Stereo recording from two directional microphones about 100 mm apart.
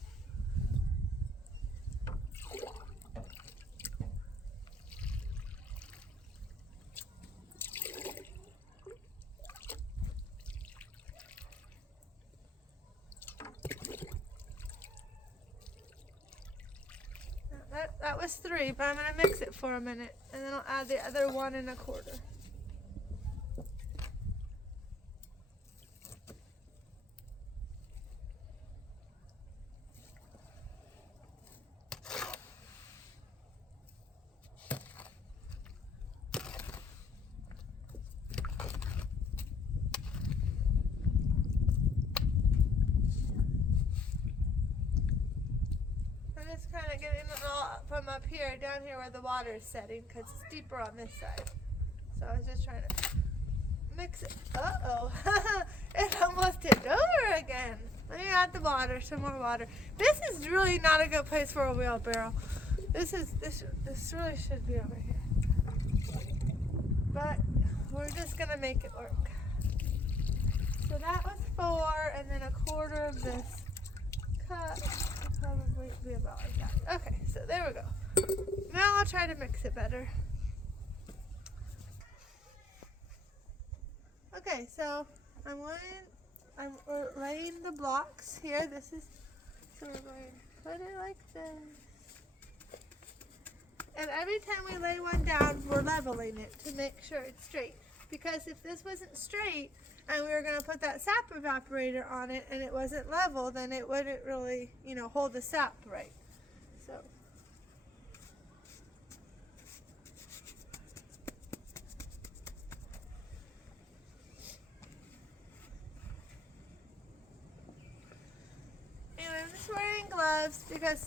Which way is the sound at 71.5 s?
15° right (ahead or behind).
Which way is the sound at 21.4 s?
10° right (ahead or behind).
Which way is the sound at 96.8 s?
15° right (ahead or behind).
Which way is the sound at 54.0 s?
20° right (ahead or behind).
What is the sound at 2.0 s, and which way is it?
Liquid, 25° left (ahead or behind).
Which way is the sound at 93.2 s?
15° left (ahead or behind).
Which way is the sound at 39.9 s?
10° left (ahead or behind).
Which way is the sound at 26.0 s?
25° left (ahead or behind).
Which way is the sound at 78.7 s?
15° right (ahead or behind).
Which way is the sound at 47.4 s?
20° right (ahead or behind).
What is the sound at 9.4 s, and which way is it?
Trickle, 20° left (ahead or behind).